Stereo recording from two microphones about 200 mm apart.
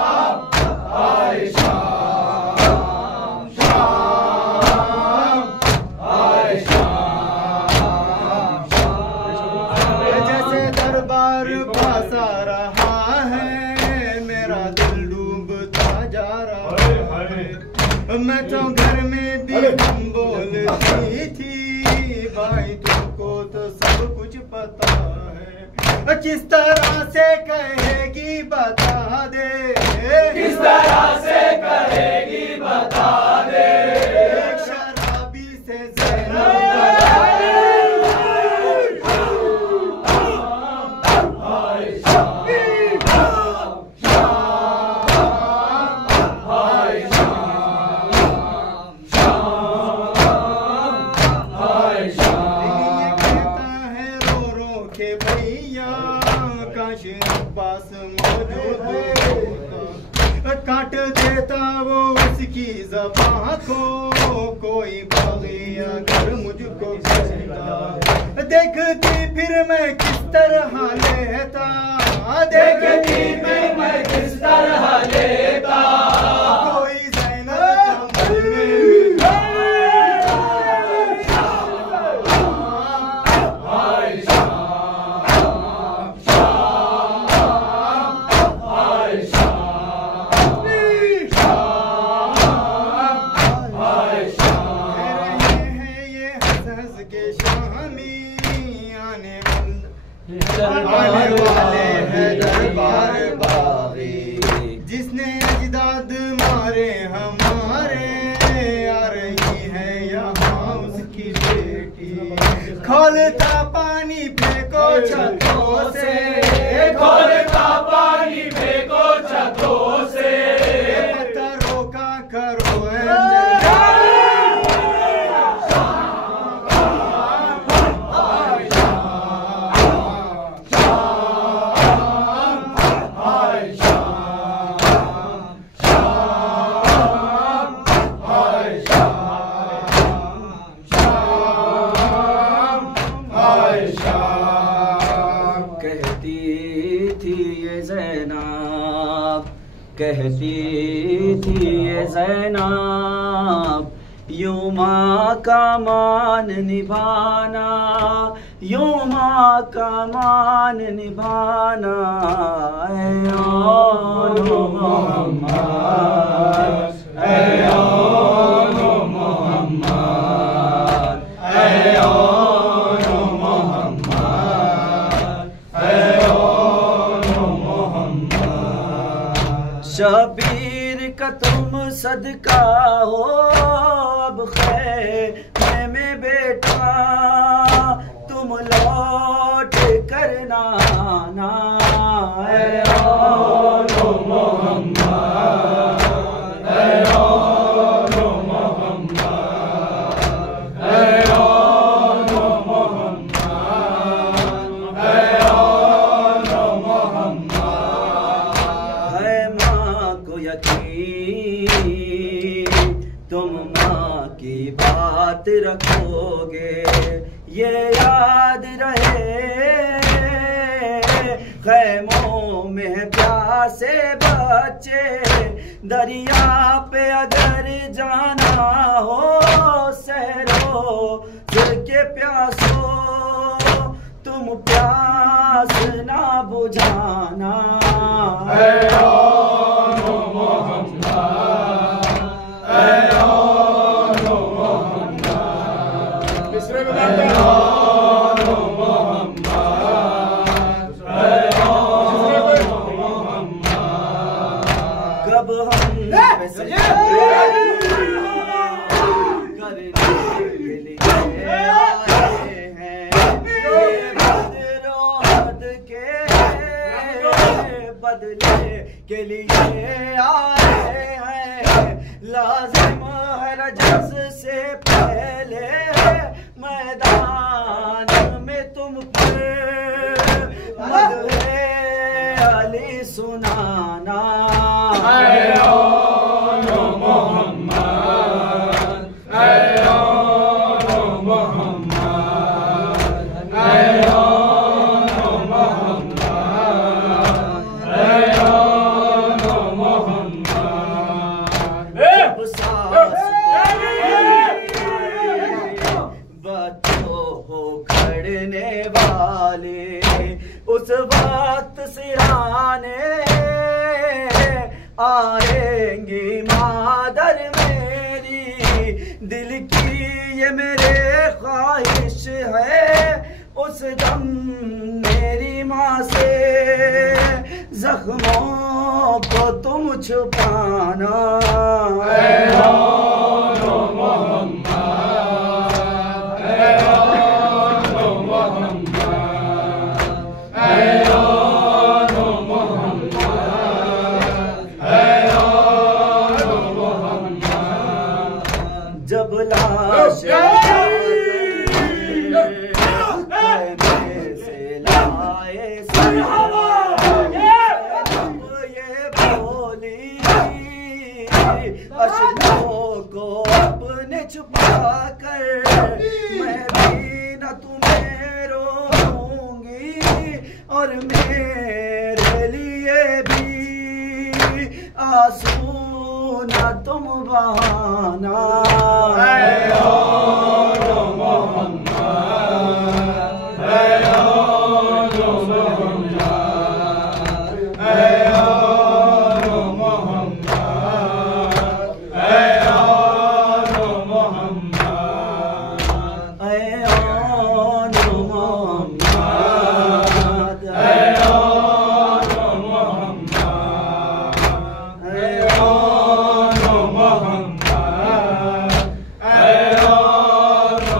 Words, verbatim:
मैं तो घर में भी बोलती थी भाई तुमको तो सब कुछ पता है, किस तरह से कहेगी बता दे, किस तरह से कहेगी बता दे। एक शराबी से पास मौजूद होता, काट देता वो उसकी ज़बां को कोई बागी अगर मुझको कहता, देखती फिर मैं किस तरह लेता, देखती फिर मैं किस तरह लेता। कोई आने वाले हैं दरबार बागी, जिसने अजदाद मारे हमारे, आ रही है यहाँ उसकी बेटी। खोलता पानी फेंको छतों से, खोलता पानी फेंको छतों से, पत्थरों का करो कहती थी ये ज़ैनब, यूं माँ का मान निभाना, यूं माँ का मान निभाना। ऐ आनो मोहम्मद, ऐ आनो मोहम्मद, ऐ आनो मोहम्मद, ऐ आनो मोहम्मद। शबीर का तुम सदका हो अब खैमे में बेटा, तुम लौट करना ना। ऐ आनो मोहम्मद, ऐ आनो मोहम्मद, ऐ आनो मोहम्मद, ऐ आनो मोहम्मद। है माँ को यकीन तुम माँ की बात रखोगे ये याद रहे, खैमों में प्यासे बच्चे दरिया पे अगर जाना हो, सहरो के प्यासो तुम प्यास ना बुझाना। कब हम करने के लिए आए हैं ये बदरोहद के बदले के लिए आए हैं। लाजिम है रजस से पहले मैदान में तुम पर मदहे अली सुनाना। उस वक्त सिराने आएंगी मादर मेरी, दिल की ये मेरे ख्वाहिश है उस दम मेरी माँ से जख्मों को तुम छुपाना। जब लाश से लाए ये बोली अश्कों को अपने छुपा कर, मैं भी न तुम्हें रोऊंगी और मेरे लिए भी आंसू न तुम बहाना।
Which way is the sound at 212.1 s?
45° right (ahead or behind).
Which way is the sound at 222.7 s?
50° right (ahead or behind).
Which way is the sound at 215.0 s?
50° right (ahead or behind).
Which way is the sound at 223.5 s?
50° right (ahead or behind).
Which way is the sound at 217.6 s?
45° right (ahead or behind).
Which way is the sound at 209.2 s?
50° right (ahead or behind).